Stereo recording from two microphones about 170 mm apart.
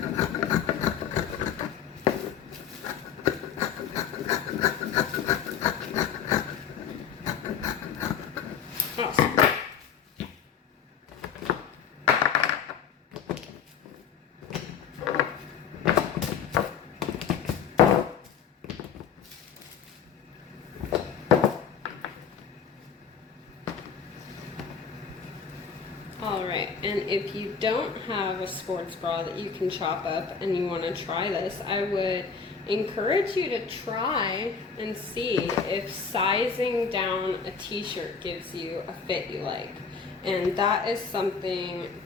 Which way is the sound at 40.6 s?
25° right (ahead or behind).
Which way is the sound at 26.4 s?
25° left (ahead or behind).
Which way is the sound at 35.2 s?
30° right (ahead or behind).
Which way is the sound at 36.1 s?
30° left (ahead or behind).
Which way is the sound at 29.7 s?
30° right (ahead or behind).